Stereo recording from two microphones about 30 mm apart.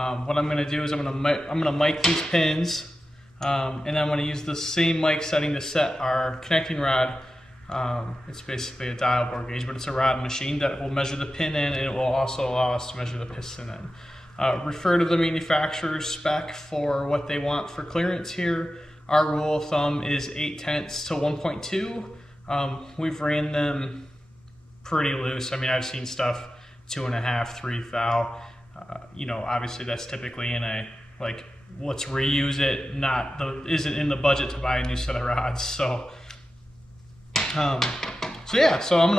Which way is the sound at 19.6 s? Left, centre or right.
Centre.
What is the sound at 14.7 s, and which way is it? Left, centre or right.
Speech, centre.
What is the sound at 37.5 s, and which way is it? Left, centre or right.
Speech, centre.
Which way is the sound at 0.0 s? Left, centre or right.
Left.